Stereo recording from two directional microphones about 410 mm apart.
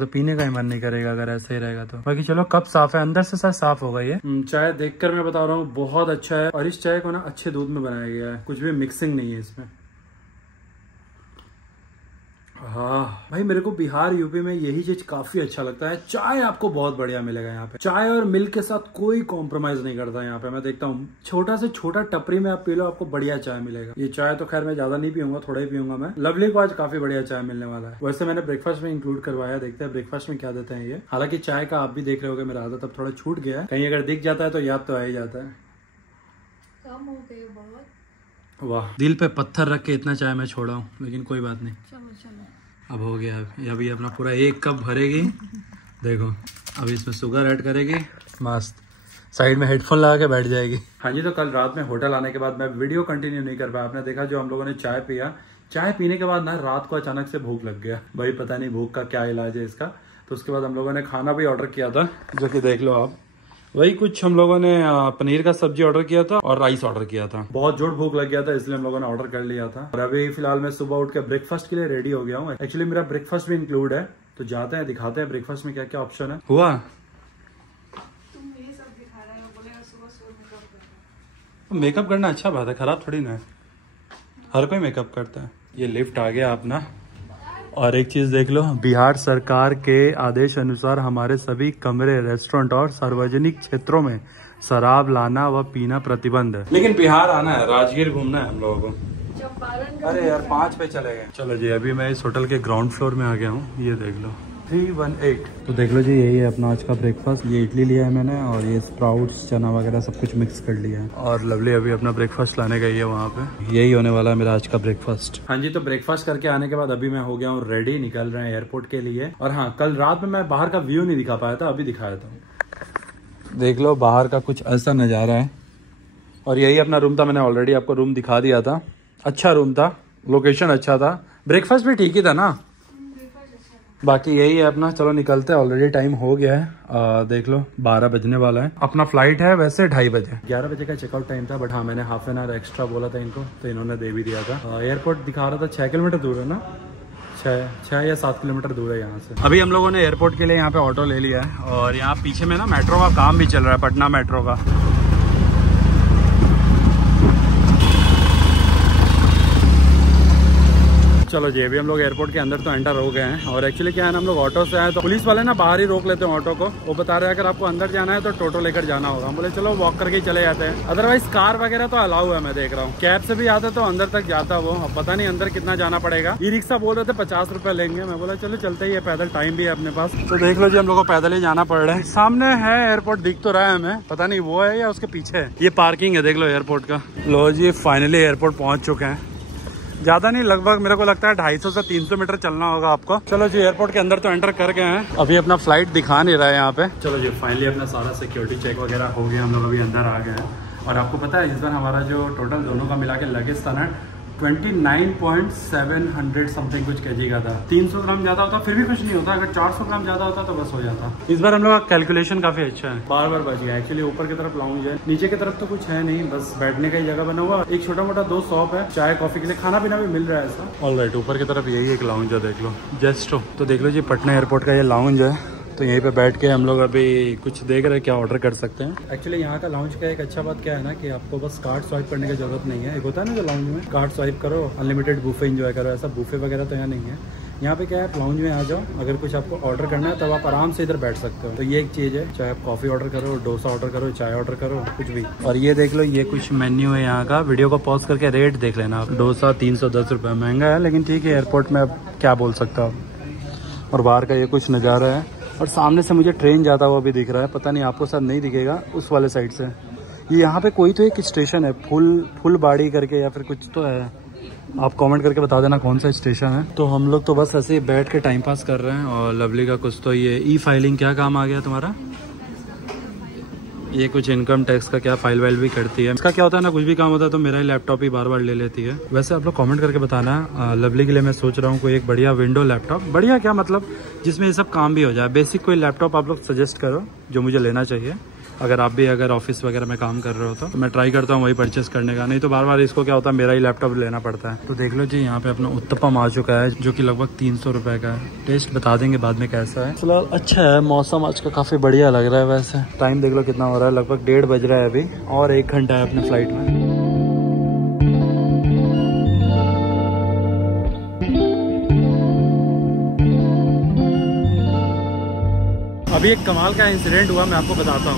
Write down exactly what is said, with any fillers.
तो पीने का ही मन नहीं करेगा अगर ऐसे ही रहेगा तो। बाकी चलो कप साफ है, अंदर से सर साफ होगा ये। चाय देखकर मैं बता रहा हूँ बहुत अच्छा है, और इस चाय को ना अच्छे दूध में बनाया गया है, कुछ भी मिक्सिंग नहीं है इसमें। हाँ भाई, मेरे को बिहार यूपी में यही चीज काफी अच्छा लगता है, चाय आपको बहुत बढ़िया मिलेगा यहाँ पे। चाय और मिल्क के साथ कोई कॉम्प्रोमाइज नहीं करता यहाँ पे, मैं देखता हूँ छोटा से छोटा टपरी में आप पी लो आपको बढ़िया चाय मिलेगा। ये चाय तो खैर मैं ज्यादा नहीं पीऊंगा, थोड़ा ही पीऊंगा मैं। लवली को आज काफी बढ़िया चाय मिलने वाला है। वैसे मैंने ब्रेकफास्ट में इंक्लूड करवाया, देखते हैं ब्रेकफास्ट में क्या देते हैं ये। हालांकि चाय का आप भी देख रहे होगे मेरा आदत अब थोड़ा छूट गया है, कहीं अगर दिख जाता है तो याद तो आ ही जाता है। कम हो गई बहुत। वाह, दिल पे पत्थर रख के इतना चाय मैं छोड़ा हूँ, लेकिन कोई बात नहीं, चलो चलो अब हो गया। अभी अपना पूरा एक कप भरेगी, देखो अभी इसमें शुगर ऐड करेगी, मस्त साइड में हेडफोन लगा के बैठ जाएगी। हाँ जी, तो कल रात में होटल आने के बाद मैं वीडियो कंटिन्यू नहीं कर पाया। आपने देखा जो हम लोगों ने चाय पिया, चाय पीने के बाद ना रात को अचानक से भूख लग गया। भाई पता नहीं भूख का क्या इलाज है इसका। तो उसके बाद हम लोगों ने खाना भी ऑर्डर किया था, जो कि देख लो आप, वही कुछ हम लोगों ने पनीर का सब्जी ऑर्डर किया था और राइस ऑर्डर किया था। बहुत जोर भूख लग गया था इसलिए हम लोगों ने ऑर्डर कर लिया था। और अभी फिलहाल मैं सुबह उठ के ब्रेकफास्ट के लिए रेडी हो गया हूँ। एक्चुअली मेरा ब्रेकफास्ट भी इंक्लूड है, तो जाते हैं दिखाते हैं ब्रेकफास्ट में क्या क्या ऑप्शन है। हुआ तुम ये सब दिखा रहे हो, बोलेगा सुबह सुबह मेकअप करना अच्छा बात है, खराब थोड़ी ना है, हर कोई मेकअप करता है। ये लिफ्ट आ गया अपना। और एक चीज देख लो, बिहार सरकार के आदेश अनुसार हमारे सभी कमरे, रेस्टोरेंट और सार्वजनिक क्षेत्रों में शराब लाना व पीना प्रतिबंध है। लेकिन बिहार आना है, राजगीर घूमना है हम लोगों को। अरे यार पाँच पे चले गए। चलो जी, अभी मैं इस होटल के ग्राउंड फ्लोर में आ गया हूँ, ये देख लो थ्री वन एट। तो देख लो जी, यही है अपना आज का ब्रेकफास्ट। ये इडली लिया है मैंने और ये स्प्राउट्स, चना वगैरह सब कुछ मिक्स कर लिया है। और लवली अभी अपना ब्रेकफास्ट लाने गई है वहाँ पे। यही होने वाला है मेरा आज का ब्रेकफास्ट। हाँ जी, तो ब्रेकफास्ट करके आने के बाद अभी मैं हो गया हूँ रेडी, निकल रहे हैं एयरपोर्ट के लिए। और हाँ, कल रात में मैं बाहर का व्यू नहीं दिखा पाया था, अभी दिखाया था। देख लो बाहर का कुछ ऐसा नज़ारा है। और यही अपना रूम था, मैंने ऑलरेडी आपको रूम दिखा दिया था। अच्छा रूम था, लोकेशन अच्छा था, ब्रेकफास्ट भी ठीक ही था ना। बाकी यही है अपना। चलो निकलते हैं, ऑलरेडी टाइम हो गया है। आ, देख लो बारह बजने वाला है। अपना फ्लाइट है वैसे ढाई बजे, ग्यारह बजे का चेकआउट टाइम था, बट हाँ मैंने हाफ एन आवर एक्स्ट्रा बोला था इनको, तो इन्होंने दे भी दिया था। एयरपोर्ट दिखा रहा था छह किलोमीटर दूर है ना, छः छः या सात किलोमीटर दूर है यहाँ से। अभी हम लोगों ने एयरपोर्ट के लिए यहाँ पे ऑटो ले लिया है। और यहाँ पीछे में ना मेट्रो का काम भी चल रहा है, पटना मेट्रो का। चलो जी, अभी हम लोग एयरपोर्ट के अंदर तो एंटर हो गए हैं। और एक्चुअली क्या है ना, हम लोग ऑटो से आए तो पुलिस वाले ना बाहर ही रोक लेते हैं ऑटो को। वो बता रहे हैं अगर आपको अंदर जाना है तो टोटो लेकर जाना होगा। हम बोले चलो वॉक करके ही चले जाते हैं, अदरवाइज कार वगैरह तो अलाउ है। मैं देख रहा हूँ कैब से भी आता तो अंदर तक जाता वो, अब पता नहीं अंदर कितना जाना पड़ेगा। ई रिक्शा बोल रहे थे पचास रुपए लेंगे, मैं बोला चलो चलते ही है पैदल, टाइम भी है अपने पास। तो देख लो जी हम लोग को पैदल ही जाना पड़ रहा है। सामने है एयरपोर्ट, दिख तो रहा है हमें, पता नहीं वो है या उसके पीछे है। ये पार्किंग है देख लो एयरपोर्ट का। लो जी फाइनली एयरपोर्ट पहुंच चुके हैं। ज्यादा नहीं, लगभग मेरे को लगता है ढाई सौ से तीन सौ मीटर चलना होगा आपको। चलो जी एयरपोर्ट के अंदर तो एंटर कर गए हैं। अभी अपना फ्लाइट दिखा नहीं रहा है यहाँ पे। चलो जी फाइनली अपना सारा सिक्योरिटी चेक वगैरह हो गया, हम लोग अभी अंदर आ गए हैं। और आपको पता है इस बार हमारा जो टोटल दोनों का मिला के लगेज था ना उनतीस पॉइंट सात सौ समथिंग कुछ केजी का था। तीन सौ ग्राम ज्यादा होता फिर भी कुछ नहीं होता, अगर चार सौ ग्राम ज्यादा होता तो बस हो जाता। इस बार हम लोग का कैलकुलेशन काफी अच्छा है। बार बार बच गया। एक्चुअली ऊपर की तरफ लाउंज है, नीचे की तरफ तो कुछ है नहीं, बस बैठने का ही जगह बना हुआ। एक छोटा मोटा दो शॉप है, चाय कॉफी के लिए, खाना पीना भी मिल रहा है ऐसा। ऑलराइट, ऊपर की तरफ यही एक लाउंज है देख लो जस्ट। तो देख लो जी पटना एयरपोर्ट का ये लाउंज है। तो यहीं पे बैठ के हम लोग अभी कुछ देख रहे हैं क्या ऑर्डर कर सकते हैं। एक्चुअली यहाँ का लाउंज का एक अच्छा बात क्या है ना कि आपको बस कार्ड स्वाइप करने की जरूरत नहीं है। एक होता है ना जो लाउंज में कार्ड स्वाइप करो अनलिमिटेड बुफे एंजॉय करो, ऐसा बुफे वगैरह तो यहाँ नहीं है। यहाँ पे क्या है, लाउंज में आ जाओ, अगर कुछ आपको ऑर्डर करना है तब आप आराम से इधर बैठ सकते हो। तो ये एक चीज़ है, चाहे आप कॉफ़ी ऑर्डर करो, डोसा ऑर्डर करो, चाय ऑर्डर करो, कुछ भी। और ये देख लो ये कुछ मेन्यू है यहाँ का, वीडियो को पॉज करके रेट देख लेना आप। डोसा तीन सौ दस रुपये, महंगा है लेकिन ठीक है, एयरपोर्ट में अब क्या बोल सकते हो आप। और बाहर का ये कुछ नज़ारा है। और सामने से मुझे ट्रेन जाता हुआ भी दिख रहा है, पता नहीं आपको शायद नहीं दिखेगा उस वाले साइड से। ये यहाँ पे कोई तो एक स्टेशन है, फुल फुलबाड़ी करके या फिर कुछ तो है, आप कमेंट करके बता देना कौन सा स्टेशन है। तो हम लोग तो बस ऐसे ही बैठ के टाइम पास कर रहे हैं। और लवली का कुछ तो ये ई फाइलिंग क्या काम आ गया तुम्हारा, ये कुछ इनकम टैक्स का क्या फाइल वाइल भी करती है। इसका क्या होता है ना, कुछ भी काम होता है तो मेरा ही लैपटॉप ही बार बार ले लेती है। वैसे आप लोग कमेंट करके बताना, लवली के लिए मैं सोच रहा हूँ कोई एक बढ़िया विंडो लैपटॉप, बढ़िया क्या मतलब जिसमें ये सब काम भी हो जाए। बेसिक कोई लैपटॉप आप लोग सजेस्ट करो जो मुझे लेना चाहिए, अगर आप भी अगर ऑफिस वगैरह में काम कर रहे हो तो, तो मैं ट्राई करता हूँ वही परचेस करने का। नहीं तो बार बार इसको क्या होता है मेरा ही लैपटॉप लेना पड़ता है। तो देख लो जी यहाँ पे अपना उत्तपम आ चुका है जो कि लगभग तीन सौ रुपए का है। टेस्ट बता देंगे बाद में कैसा है। फिलहाल अच्छा है, मौसम आज का काफी बढ़िया लग रहा है। वैसे टाइम देख लो कितना हो रहा है, लगभग डेढ़ बज रहा है अभी, और एक घंटा है अपने फ्लाइट में। अभी एक कमाल का इंसिडेंट हुआ, मैं आपको बताता हूँ।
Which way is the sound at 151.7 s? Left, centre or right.
Centre.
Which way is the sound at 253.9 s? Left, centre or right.
Centre.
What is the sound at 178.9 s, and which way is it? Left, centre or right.
Speech, centre.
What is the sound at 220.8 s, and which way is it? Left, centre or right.
A man's voice, centre.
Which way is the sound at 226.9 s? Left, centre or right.
Centre.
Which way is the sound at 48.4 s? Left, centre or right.
Centre.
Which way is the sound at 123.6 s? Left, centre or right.
Centre.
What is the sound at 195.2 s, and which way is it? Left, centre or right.
Speech, centre.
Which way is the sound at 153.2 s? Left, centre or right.
Centre.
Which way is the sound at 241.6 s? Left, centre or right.
Centre.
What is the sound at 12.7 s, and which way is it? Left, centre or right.
Speech, centre.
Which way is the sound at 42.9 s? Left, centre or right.
Centre.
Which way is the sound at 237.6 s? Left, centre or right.
Centre.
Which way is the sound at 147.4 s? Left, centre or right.
Centre.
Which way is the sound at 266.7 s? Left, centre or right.
Centre.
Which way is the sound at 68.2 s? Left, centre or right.
Centre.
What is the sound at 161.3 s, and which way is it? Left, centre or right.
Speech, centre.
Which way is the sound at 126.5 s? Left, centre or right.
Centre.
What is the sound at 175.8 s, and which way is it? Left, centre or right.
Speech, centre.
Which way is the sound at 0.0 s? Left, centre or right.
Centre.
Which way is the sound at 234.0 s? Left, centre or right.
Centre.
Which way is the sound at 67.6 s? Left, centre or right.
Centre.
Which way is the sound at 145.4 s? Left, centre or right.
Centre.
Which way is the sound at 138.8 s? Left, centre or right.
Centre.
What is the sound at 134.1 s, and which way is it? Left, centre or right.
A man's voice, centre.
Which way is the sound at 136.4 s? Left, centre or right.
Centre.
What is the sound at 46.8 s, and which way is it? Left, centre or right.
Speech, right.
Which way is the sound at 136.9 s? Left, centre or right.
Right.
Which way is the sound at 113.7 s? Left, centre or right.
Centre.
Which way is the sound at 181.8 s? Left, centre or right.
Centre.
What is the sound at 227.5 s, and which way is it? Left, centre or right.
A man's voice, centre.